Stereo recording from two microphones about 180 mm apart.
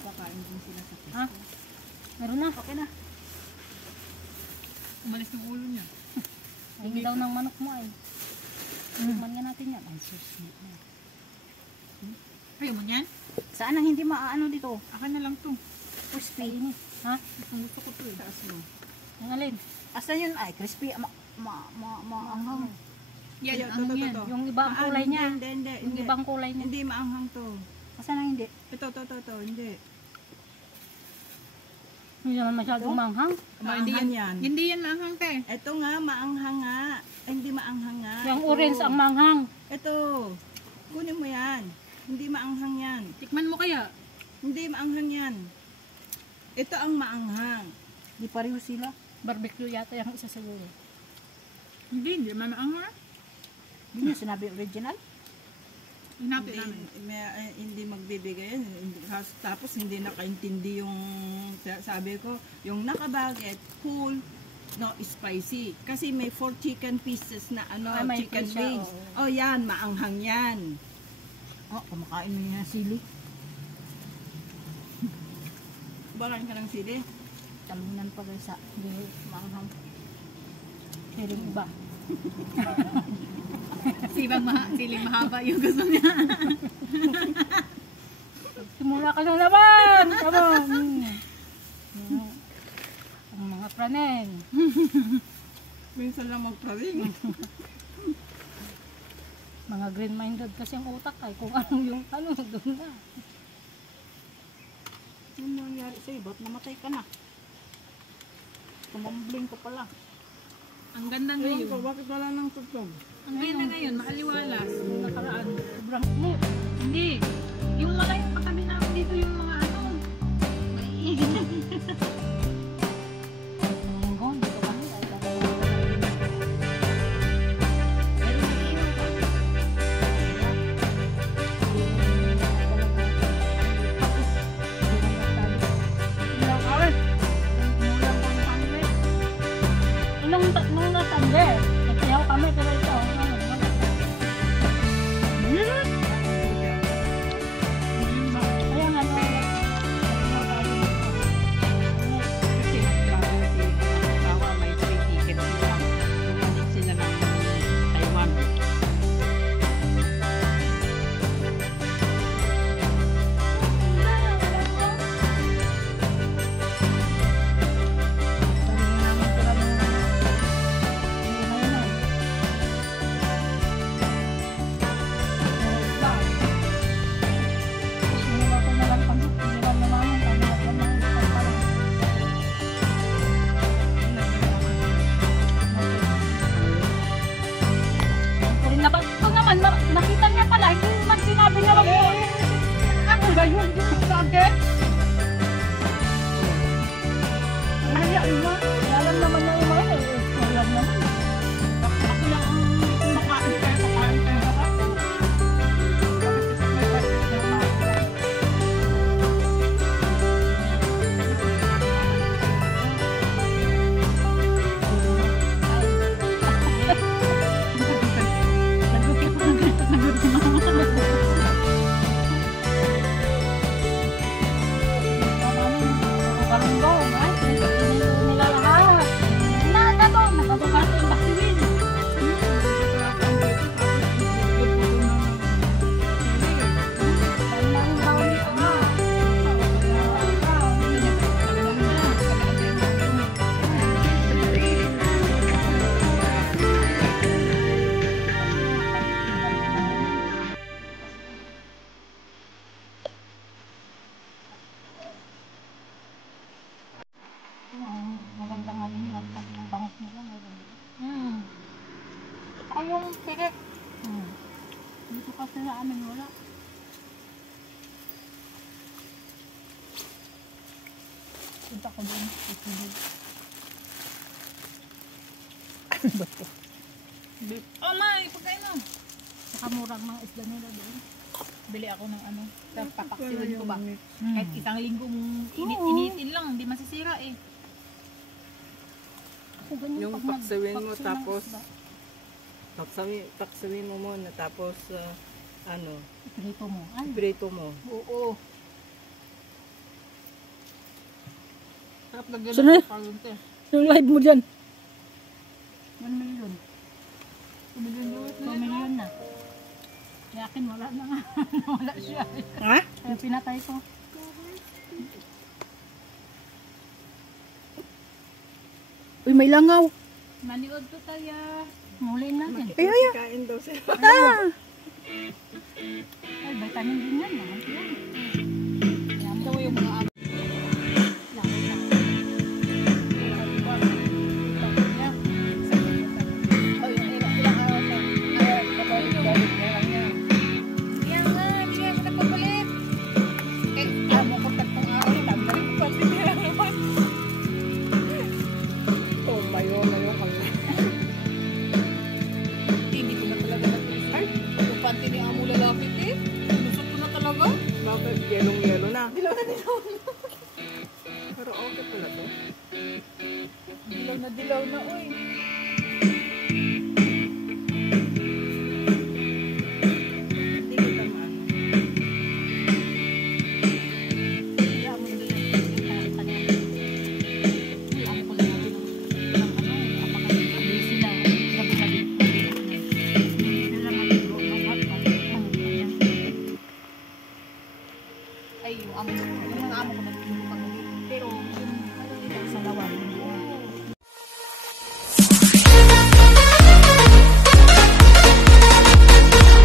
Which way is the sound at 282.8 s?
35° right (ahead or behind).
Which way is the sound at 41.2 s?
40° right (ahead or behind).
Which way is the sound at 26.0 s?
65° right (ahead or behind).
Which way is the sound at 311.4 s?
Centre (ahead or behind).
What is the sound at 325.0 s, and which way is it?
Music, 35° right (ahead or behind).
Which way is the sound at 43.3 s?
70° right (ahead or behind).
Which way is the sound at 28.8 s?
40° right (ahead or behind).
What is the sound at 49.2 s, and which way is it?
Speech, 65° right (ahead or behind).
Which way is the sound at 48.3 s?
15° right (ahead or behind).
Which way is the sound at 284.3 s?
40° right (ahead or behind).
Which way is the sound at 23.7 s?
65° right (ahead or behind).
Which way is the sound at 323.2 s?
45° right (ahead or behind).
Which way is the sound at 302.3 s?
30° right (ahead or behind).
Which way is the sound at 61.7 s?
45° right (ahead or behind).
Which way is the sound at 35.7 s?
40° right (ahead or behind).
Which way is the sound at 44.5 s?
45° right (ahead or behind).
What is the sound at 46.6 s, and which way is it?
Speech, 45° right (ahead or behind).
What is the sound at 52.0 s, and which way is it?
Speech, 65° right (ahead or behind).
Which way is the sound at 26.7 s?
40° right (ahead or behind).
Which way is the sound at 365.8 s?
40° right (ahead or behind).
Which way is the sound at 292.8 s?
50° right (ahead or behind).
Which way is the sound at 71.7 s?
15° right (ahead or behind).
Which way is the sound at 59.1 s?
45° right (ahead or behind).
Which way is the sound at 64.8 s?
50° right (ahead or behind).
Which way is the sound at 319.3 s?
20° right (ahead or behind).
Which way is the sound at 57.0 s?
45° right (ahead or behind).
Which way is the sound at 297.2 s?
40° right (ahead or behind).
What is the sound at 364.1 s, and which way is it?
Music, 25° right (ahead or behind).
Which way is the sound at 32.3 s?
65° right (ahead or behind).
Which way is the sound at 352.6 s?
25° right (ahead or behind).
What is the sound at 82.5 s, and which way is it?
A woman's voice, 60° right (ahead or behind).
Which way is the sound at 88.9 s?
60° right (ahead or behind).